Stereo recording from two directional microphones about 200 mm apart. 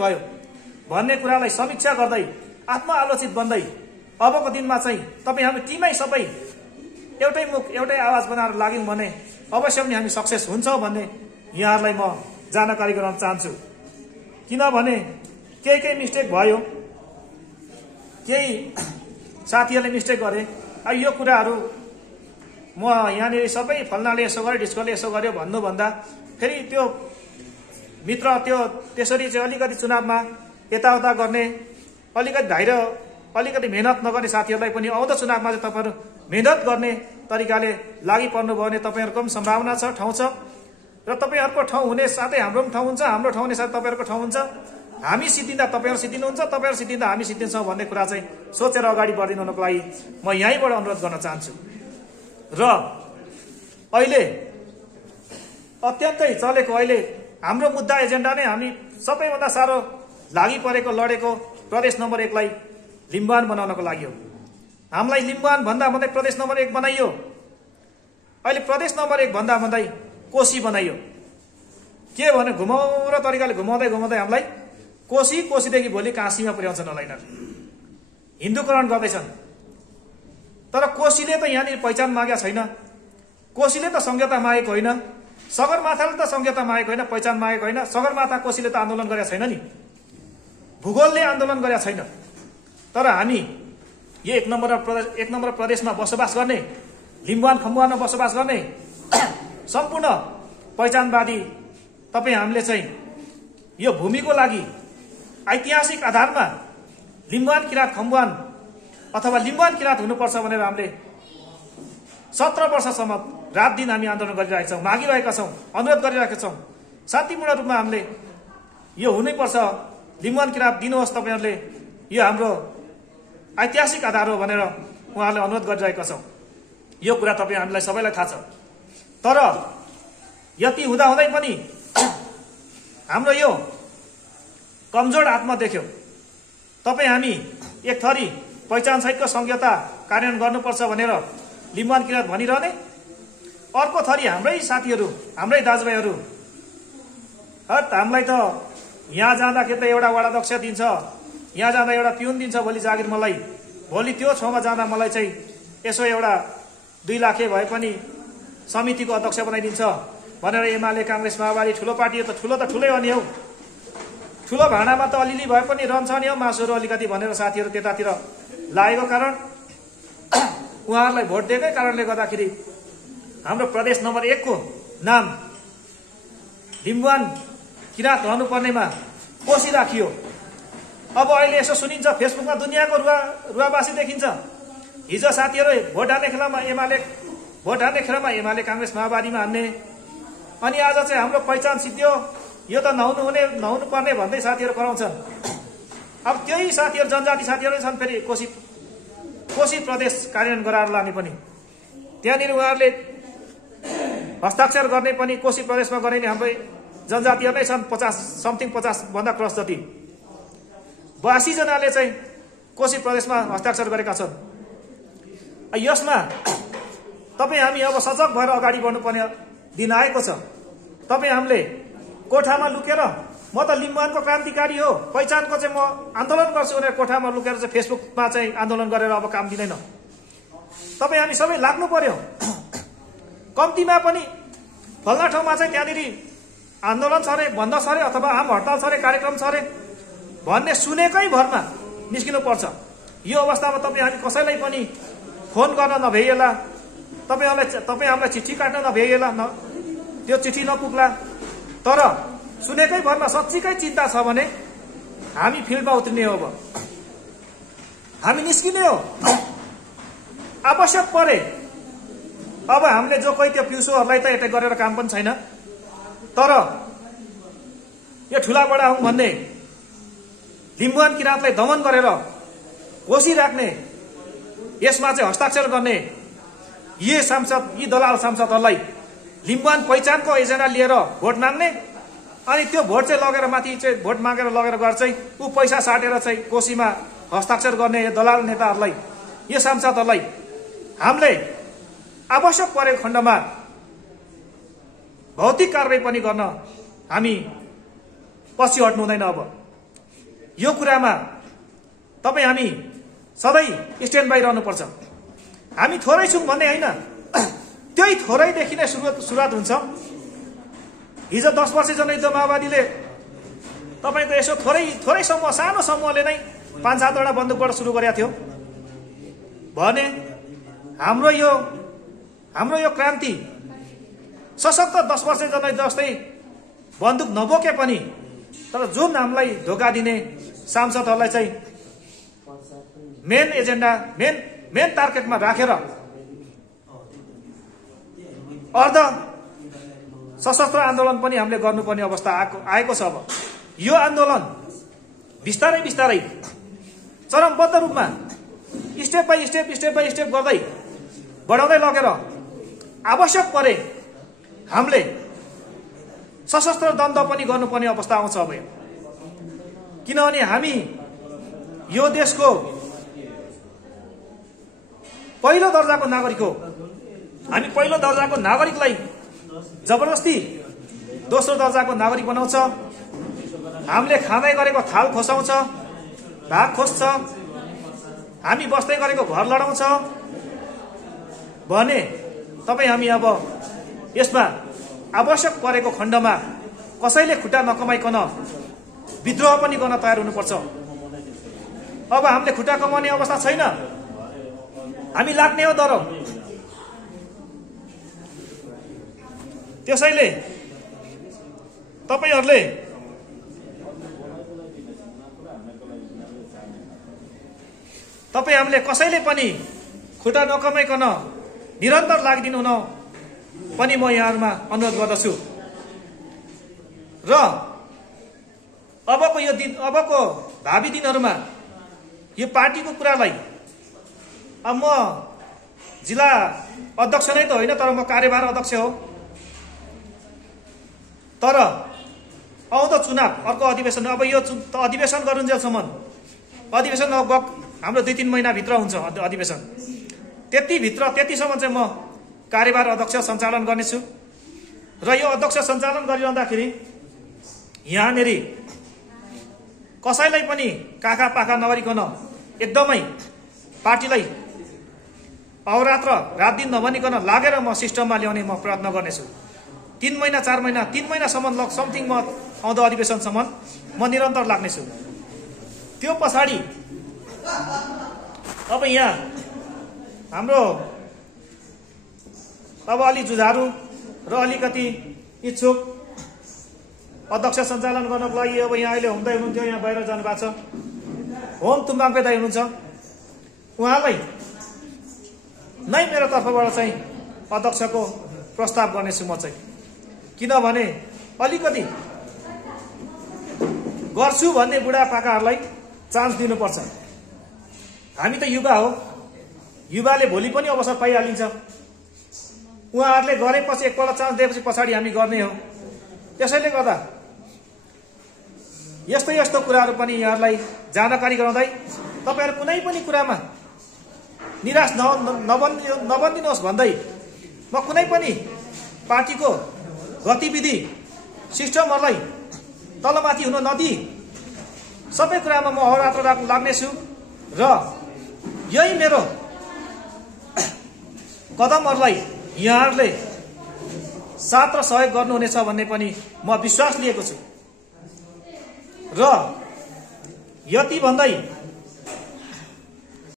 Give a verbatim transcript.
भयो भन्ने कुरालाई समीक्षा गर्दै आत्मआलोचित बन्दै अबको दिनमा चाहिँ तपाईँ हामी टिमै सबै एउटै मुख एउटै आवाज बनाएर लाग्यौँ भने अवश्य पनि हामी सक्सेस हुन्छौँ भन्ने यहाँहरूलाई म जानकारी गराउन चाहन्छु। किनभने केही केही मिस्टेक भयो, केही साथीहरूले मिस्टेक गरे। अब यो कुराहरू म यहाँनिर सबै फल्नाले यसो गर्यो ढिस्कोले यसो गर्यो भन्नुभन्दा फेरि त्यो मित्र त्यो त्यसरी चाहिँ अलिकति चुनावमा यताउता गर्ने, अलिकति धैर्य अलिकति मेहनत नगर्ने साथीहरूलाई पनि आउँदो चुनावमा चाहिँ तपाईँहरू मेहनत गर्ने तरिकाले लागि पर्नुभयो भने तपाईँहरूको पनि सम्भावना छ, ठाउँ छ र तपाईँहरूको ठाउँ हुने साथै हाम्रो पनि ठाउँ हुन्छ, हाम्रो ठाउँ हुने साथै तपाईँहरूको ठाउँ हुन्छ। हामी सिद्धिँदा तपाईँहरू सिद्धिनुहुन्छ, तपाईँहरू सिद्धिँदा हामी सिद्धिन्छौँ भन्ने कुरा चाहिँ सोचेर अगाडि बढिदिनु हुनको लागि म यहीँबाट अनुरोध गर्न चाहन्छु। र अहिले अत्यन्तै चलेको अहिले हाम्रो मुद्दा एजेन्डा नै हामी सबैभन्दा साह्रो लागि परेको लडेको प्रदेश नम्बर एकलाई लिम्बुवान बनाउनको लागि हो। हामीलाई लिम्बुवान भन्दा भन्दै प्रदेश नम्बर एक बनाइयो। अहिले प्रदेश नम्बर एक भन्दा भन्दै कोशी बनाइयो। के भने घुमाउरो तरिकाले घुमाउँदै घुमाउँदै हामीलाई कोशी कोशीदेखि भोलि काशीमा पुर्याउँछन् होला यिनीहरू, हिन्दूकरण गर्दैछन्। तर कोशीले त यहाँनिर पहिचान मागेको छैन, कोशीले त संहिता मागेको होइन, सगरमाथाले त संहिता मागेको होइन, पहिचान मागेको होइन। सगरमाथा कोशीले त आन्दोलन गरेका छैन नि, भूगोलले आन्दोलन गरेका छैन। तर हामी यो एक नम्बर प्रदेश एक नम्बर प्रदेशमा बसोबास गर्ने, लिम्बुवान खम्बुवानमा बसोबास गर्ने सम्पूर्ण पहिचानवादी तपाईँ हामीले चाहिँ यो भूमिको लागि ऐतिहासिक आधारमा लिम्बुवान किराँत खम्बुवान अथवा लिम्बुवान किराँत हुनुपर्छ भनेर हामीले सत्र वर्षसम्म रात दिन हामी आन्दोलन गरिरहेका छौँ, मागिरहेका छौँ, अनुरोध गरिरहेका छौँ। शान्तिपूर्ण रूपमा हामीले यो हुनैपर्छ, लिम्बुवान किराँत दिनुहोस् तपाईँहरूले, यो हाम्रो ऐतिहासिक आधार हो भनेर उहाँहरूले अनुरोध गरिरहेका छौँ। यो कुरा तपाईँ हामीलाई सबैलाई थाहा छ। तर यति हुँदाहुँदै पनि हाम्रो यो कमजोर आत्मा देख्यो। तपाईँ हामी एक थरी पहिचान सहितको संहिता कार्यान्वयन गर्नुपर्छ भनेर लिम्बुवान किराँत भनिरहने, अर्को थरी हाम्रै साथीहरू हाम्रै दाजुभाइहरू हट हामीलाई त यहाँ जाँदाखेरि त एउटा वडाध्यक्ष दिन्छ, यहाँ जाँदा एउटा पिउन दिन्छ भोलि जागिर मलाई, भोलि त्यो ठाउँमा जाँदा मलाई चाहिँ यसो एउटा दुई लाखे भए पनि समितिको अध्यक्ष बनाइदिन्छ भनेर एमाले काङ्ग्रेस माओवादी ठुलो पार्टी हो त ठुलो त ठुलै हो नि हौ, ठुलो भाँडामा त अलिअलि भए पनि रहन्छ नि हौ मासुहरू अलिकति भनेर साथीहरू त्यतातिर लागेको कारण उहाँहरूलाई भोट दिएकै कारणले गर्दाखेरि हाम्रो प्रदेश नम्बर एकको नाम लिम्बुवान किराँत रहनुपर्नेमा कोशी राखियो। अब अहिले यसो सुनिन्छ फेसबुकमा दुनियाँको रुवा रुवावासी देखिन्छ। हिजो साथीहरू भोट हाल्ने खेलामा एमाले भोट हाल्ने खेलामा एमाले काङ्ग्रेस माओवादीमा हान्ने, अनि आज चाहिँ हाम्रो पहिचान सिद्धियो, यो त नहुनु हुने नहुनु पर्ने भन्दै साथीहरू कराउँछन्। अब त्यही साथीहरू जनजाति साथीहरू छन् फेरि कोशी कोशी प्रदेश कार्यान्वयन गराएर लाने पनि, त्यहाँनिर उहाँहरूले हस्ताक्षर गर्ने पनि कोशी प्रदेशमा गर्ने हाम्रो जनजातिहरू नै छन्, पचास समथिङ पचास भन्दा क्रस जति बयासी जनाले चाहिँ कोशी प्रदेशमा हस्ताक्षर गरेका छन्। यसमा तपाईँ हामी अब सजग भएर अगाडि बढ्नुपर्ने दिन आएको छ। तपाईँ हामीले कोठामा लुकेर म त लिम्बुवानको क्रान्तिकारी हो, पहिचानको चाहिँ म आन्दोलन गर्छु भनेर कोठामा लुकेर चाहिँ फेसबुकमा चाहिँ आन्दोलन गरेर अब काम दिँदैन। तपाईँ हामी सबै लाग्नु पर्यो। कम्तीमा पनि फल्ना ठाउँमा चाहिँ त्यहाँनिर आन्दोलन छ अरे, बन्द छ अरे, अथवा आम हडताल छ अरे, कार्यक्रम छ अरे भन्ने सुनेकै भरमा निस्किनुपर्छ। यो अवस्थामा तपाईँ हामी कसैलाई पनि फोन गर्न नभ्याइएला, तपाईँहरूलाई तपाईँ हामीलाई चिठी काट्न नभ्याइएला, न त्यो चिठी नपुग्ला। तर सुनेकै भरमा सच्चीकै चिन्ता छ भने हामी फिल्डमा उत्रिने हो, अब हामी निस्किने हो। आवश्यक परे अब हामीले जो कोही त्यो पिउसोहरूलाई त एटेक गरेर काम पनि छैन, तर यो ठुला बडा हुँ भन्ने लिम्बुवान किराँतलाई दमन गरेर कोशी राख्ने, यसमा चाहिँ हस्ताक्षर गर्ने यी सांसद यी दलाल सांसदहरूलाई लिम्बुवान पहिचानको एजेन्डा लिएर भोट माग्ने अनि त्यो भोट चाहिँ लगेर माथि चाहिँ भोट मागेर लगेर गएर चाहिँ ऊ पैसा साटेर चाहिँ कोशीमा हस्ताक्षर गर्ने यो दलाल नेताहरूलाई यो सांसदहरूलाई हामीले आवश्यक परेको खण्डमा भौतिक कारबाही पनि गर्न हामी पछि हट्नु हुँदैन। अब यो कुरामा तपाईँ हामी सधैँ स्ट्यान्ड बाई रहनुपर्छ। हामी थोरै छौँ भन्ने होइन, त्यही थोरैदेखि नै सुरुवात सुरुवात हुन्छ। हिजो दस वर्ष जनयुद्ध माओवादीले तपाईँको यसो थोरै थोरै समूह सानो समूहले नै पाँच सातवटा बन्दुकबाट सुरु गरेका थियो भने हाम्रो यो हाम्रो यो क्रान्ति सशक्त दस वर्ष जनयुद्ध जस्तै बन्दुक नबोके पनि तर जुन हामीलाई धोका दिने सांसदहरूलाई चाहिँ मेन एजेन्डा मेन मेन टार्गेटमा राखेर अर्ध सशस्त्र आन्दोलन पनि हामीले गर्नुपर्ने अवस्था आएको आएको छ। अब यो आन्दोलन बिस्तारै बिस्तारै चरमबद्ध रूपमा step by step step by step गर्दै बढाउँदै लगेर आवश्यक परे हामीले सशस्त्र द्वन्द्व पनि गर्नुपर्ने अवस्था आउँछ अब। किनभने हामी यो देशको पहिलो दर्जाको नागरिक हो। हामी पहिलो दर्जाको नागरिकलाई जबरजस्ती दोस्रो दर्जाको नागरिक बनाउँछ। हामीले खाँदै गरेको थाल खोसाउँछ, भाग खोज्छ, हामी बस्दै गरेको घर लडाउँछ भने तपाईँ हामी अब यसमा आवश्यक परेको खण्डमा कसैले खुट्टा नकमाइकन विद्रोह पनि गर्न तयार हुनुपर्छ। अब हामीले खुट्टा कमाउने अवस्था छैन, हामी लाग्ने हो डर। त्यसैले तपाईहरूले तपाईँ हामीले कसैले पनि खुट्टा नकमाइकन निरन्तर लाग्दिनु हुन पनि म यहाँहरुमा अनुरोध गर्दछु। र अबको यो दिन अबको भावी दिनहरुमा यो पार्टीको कुरालाई अब म जिल्ला अध्यक्ष नै त होइन, तर म कार्यभार अध्यक्ष हो। तर आउँदो चुनाव अर्को अधिवेशन अब यो अधिवेशन गरुन्जेलसम्म अधिवेशन लगभग हाम्रो दुई तीन महिना भित्र हुन्छ अधिवेशन। त्यति भित्र त्यतिसम्म चाहिँ म कार्यभार अध्यक्ष सञ्चालन गर्नेछु। र यो अध्यक्ष सञ्चालन गरिरहँदाखेरि यहाँनेर कसैलाई पनि काखा पाखा नगरिकन एकदमै पार्टीलाई अहोरात्र रात दिन नभनिकन लागेर म सिस्टममा ल्याउने म प्रयत्न गर्नेछु। तीन महिना चार महिना तीन महिनासम्म लग समथिङ म आउँदो अधिवेशनसम्म म निरन्तर लाग्नेछु। त्यो पछाडि अब यहाँ हाम्रो अब अलि जुझारु र अलिकति इच्छुक अध्यक्ष सञ्चालन गर्नको लागि अब यहाँ अहिले हुँदै हुनुहुन्थ्यो, यहाँ बाहिर जानु भएको छ, होम तुम्बाङपे दाइ हुनुहुन्छ, उहाँलाई नै मेरो तर्फबाट चाहिँ अध्यक्षको प्रस्ताव गर्नेछु म चाहिँ। किनभने अलिकति गर्छु भन्ने बुढापाकाहरूलाई चान्स दिनुपर्छ। हामी त युवा हो, युवाले भोलि पनि अवसर पाइहालिन्छ। उहाँहरूले गरेपछि एकपल्ट चान्स दिएपछि पछाडि हामी गर्ने हो। त्यसैले गर्दा यस्तो यस्तो कुराहरू पनि यहाँहरूलाई जानकारी गराउँदै तपाईहरु कुनै पनि कुरामा निराश नबन्दिनुहोस् भन्दै म कुनै पनि पार्टीको गतिविधि सिस्टमहरूलाई तलमाथि हुन नदिई सबै कुरामा म अहोरात्र लाग्नेछु। र यही मेरो कदमहरूलाई यहाँहरूले साथ र सहयोग गर्नुहुनेछ भन्ने पनि म विश्वास लिएको छु। र यति भन्दै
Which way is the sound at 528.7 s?
10° right (ahead or behind).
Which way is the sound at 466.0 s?
5° right (ahead or behind).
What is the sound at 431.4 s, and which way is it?
A man's voice, 5° right (ahead or behind).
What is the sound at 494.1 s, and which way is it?
A man's voice, 5° right (ahead or behind).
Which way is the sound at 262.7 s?
15° right (ahead or behind).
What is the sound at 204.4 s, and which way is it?
A man's voice, 10° right (ahead or behind).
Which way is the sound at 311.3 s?
10° right (ahead or behind).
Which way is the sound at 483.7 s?
5° right (ahead or behind).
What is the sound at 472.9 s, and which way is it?
A man's voice, 5° right (ahead or behind).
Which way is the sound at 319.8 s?
Centre (ahead or behind).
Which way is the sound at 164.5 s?
5° right (ahead or behind).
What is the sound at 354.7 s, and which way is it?
Speech, centre (ahead or behind).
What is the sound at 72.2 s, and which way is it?
A man's voice, centre (ahead or behind).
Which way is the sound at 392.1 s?
5° right (ahead or behind).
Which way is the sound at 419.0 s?
5° right (ahead or behind).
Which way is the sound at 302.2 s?
5° right (ahead or behind).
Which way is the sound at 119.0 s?
10° right (ahead or behind).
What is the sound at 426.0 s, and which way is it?
A man's voice, 5° right (ahead or behind).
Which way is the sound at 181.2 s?
5° right (ahead or behind).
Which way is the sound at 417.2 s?
5° right (ahead or behind).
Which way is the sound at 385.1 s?
10° right (ahead or behind).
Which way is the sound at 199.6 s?
Centre (ahead or behind).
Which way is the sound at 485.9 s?
10° right (ahead or behind).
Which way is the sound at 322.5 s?
5° right (ahead or behind).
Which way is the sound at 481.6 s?
10° right (ahead or behind).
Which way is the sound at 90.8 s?
Centre (ahead or behind).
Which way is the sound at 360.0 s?
10° right (ahead or behind).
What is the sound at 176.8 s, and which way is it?
A man's voice, 10° right (ahead or behind).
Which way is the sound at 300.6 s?
5° right (ahead or behind).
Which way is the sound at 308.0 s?
10° right (ahead or behind).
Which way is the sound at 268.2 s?
10° right (ahead or behind).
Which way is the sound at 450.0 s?
Centre (ahead or behind).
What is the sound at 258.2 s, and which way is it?
A man's voice, 15° right (ahead or behind).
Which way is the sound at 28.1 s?
5° right (ahead or behind).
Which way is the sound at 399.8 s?
5° right (ahead or behind).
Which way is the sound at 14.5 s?
10° right (ahead or behind).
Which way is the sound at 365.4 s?
10° right (ahead or behind).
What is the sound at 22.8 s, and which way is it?
A man's voice, 10° right (ahead or behind).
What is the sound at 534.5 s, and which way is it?
A man's voice, 10° right (ahead or behind).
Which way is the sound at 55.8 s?
10° right (ahead or behind).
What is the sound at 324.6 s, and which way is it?
A man's voice, centre (ahead or behind).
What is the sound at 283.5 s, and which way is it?
A man's voice, centre (ahead or behind).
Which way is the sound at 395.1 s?
10° right (ahead or behind).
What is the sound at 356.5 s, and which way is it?
Speech, 5° right (ahead or behind).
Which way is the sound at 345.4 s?
Centre (ahead or behind).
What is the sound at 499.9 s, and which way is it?
A man's voice, 10° right (ahead or behind).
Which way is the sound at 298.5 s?
5° right (ahead or behind).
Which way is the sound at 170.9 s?
5° right (ahead or behind).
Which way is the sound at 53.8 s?
Centre (ahead or behind).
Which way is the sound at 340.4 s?
10° right (ahead or behind).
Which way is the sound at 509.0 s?
10° right (ahead or behind).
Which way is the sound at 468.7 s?
10° right (ahead or behind).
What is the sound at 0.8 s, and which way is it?
A man's voice, 10° right (ahead or behind).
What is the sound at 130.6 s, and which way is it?
A man's voice, 5° right (ahead or behind).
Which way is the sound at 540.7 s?
10° right (ahead or behind).